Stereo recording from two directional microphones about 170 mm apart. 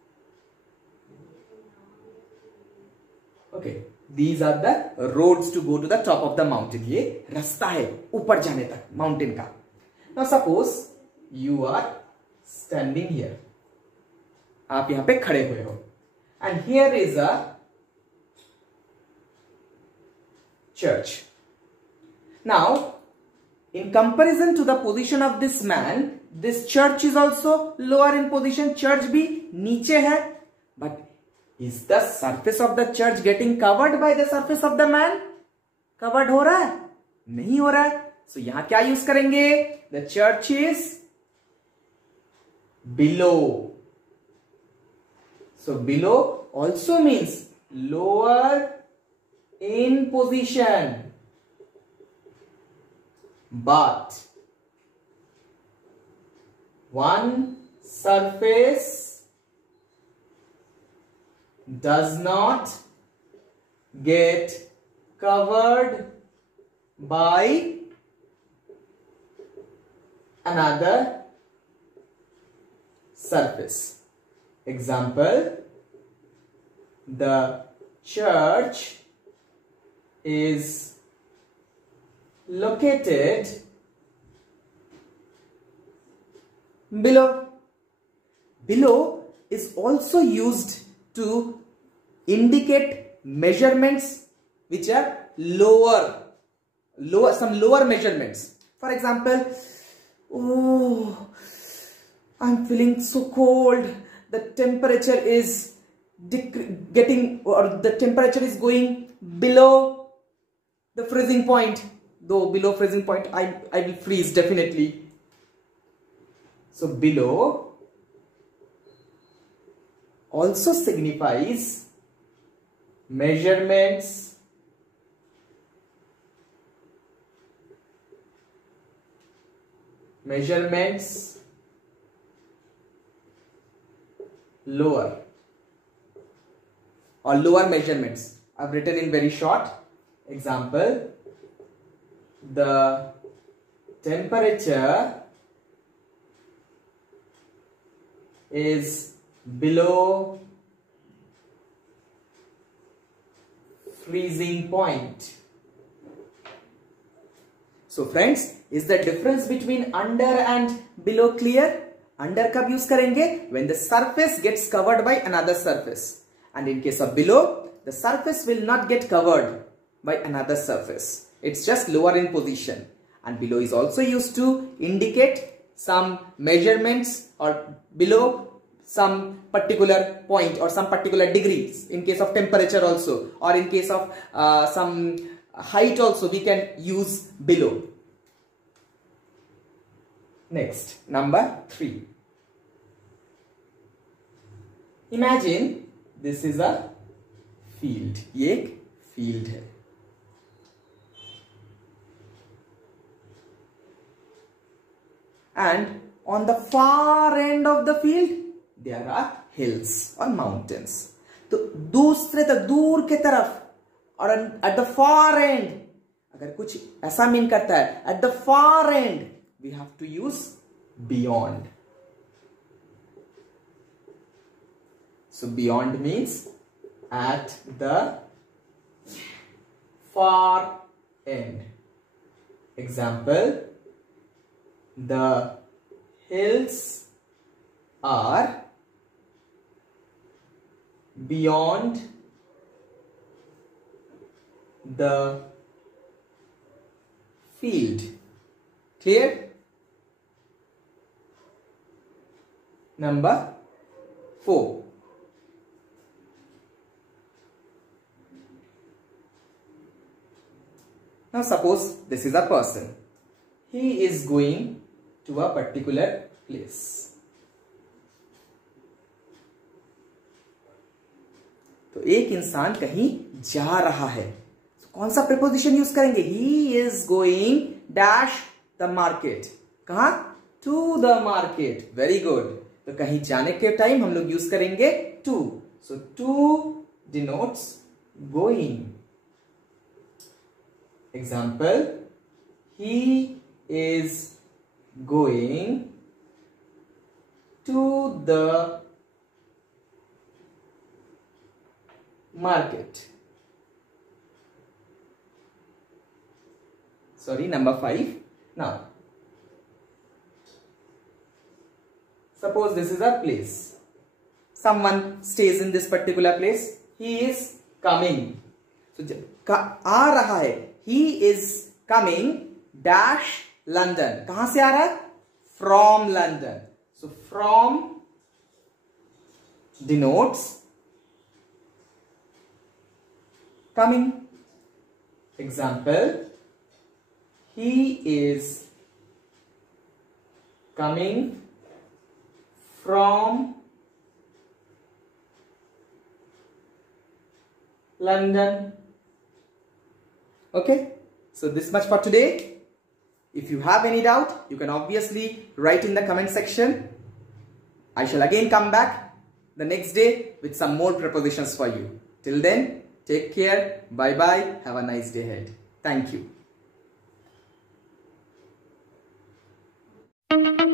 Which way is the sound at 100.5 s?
15° left (ahead or behind).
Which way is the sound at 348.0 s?
15° left (ahead or behind).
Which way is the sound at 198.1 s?
15° left (ahead or behind).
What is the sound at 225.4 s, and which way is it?
Speech, 15° left (ahead or behind).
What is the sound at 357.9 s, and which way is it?
Speech, 15° left (ahead or behind).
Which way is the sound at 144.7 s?
10° left (ahead or behind).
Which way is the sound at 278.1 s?
15° left (ahead or behind).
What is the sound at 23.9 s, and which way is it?
Speech, 10° left (ahead or behind).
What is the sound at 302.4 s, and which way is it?
Speech, 20° left (ahead or behind).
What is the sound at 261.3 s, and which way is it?
A woman's voice, 15° left (ahead or behind).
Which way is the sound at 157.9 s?
25° left (ahead or behind).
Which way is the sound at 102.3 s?
15° left (ahead or behind).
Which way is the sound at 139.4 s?
10° left (ahead or behind).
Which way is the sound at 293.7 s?
10° left (ahead or behind).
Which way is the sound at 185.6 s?
25° left (ahead or behind).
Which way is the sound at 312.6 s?
Centre (ahead or behind).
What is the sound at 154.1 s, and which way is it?
Speech, 10° left (ahead or behind).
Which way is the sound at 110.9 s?
20° left (ahead or behind).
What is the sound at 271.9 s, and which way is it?
A woman's voice, 15° left (ahead or behind).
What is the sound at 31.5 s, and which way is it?
Speech, 5° left (ahead or behind).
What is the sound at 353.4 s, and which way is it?
Speech, 15° left (ahead or behind).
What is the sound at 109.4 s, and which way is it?
Speech, 20° left (ahead or behind).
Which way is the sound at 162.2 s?
15° left (ahead or behind).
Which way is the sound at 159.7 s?
5° left (ahead or behind).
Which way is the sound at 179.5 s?
20° left (ahead or behind).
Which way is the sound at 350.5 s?
30° left (ahead or behind).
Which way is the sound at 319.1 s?
15° left (ahead or behind).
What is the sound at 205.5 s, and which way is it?
Speech, 10° left (ahead or behind).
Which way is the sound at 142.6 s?
15° left (ahead or behind).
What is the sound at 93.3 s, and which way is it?
Speech, 15° left (ahead or behind).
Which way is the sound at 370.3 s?
Centre (ahead or behind).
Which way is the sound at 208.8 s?
10° left (ahead or behind).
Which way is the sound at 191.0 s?
10° left (ahead or behind).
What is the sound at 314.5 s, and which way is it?
A woman's voice, 15° left (ahead or behind).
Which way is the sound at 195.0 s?
5° left (ahead or behind).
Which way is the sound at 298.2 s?
10° left (ahead or behind).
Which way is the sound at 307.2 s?
10° left (ahead or behind).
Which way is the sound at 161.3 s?
20° left (ahead or behind).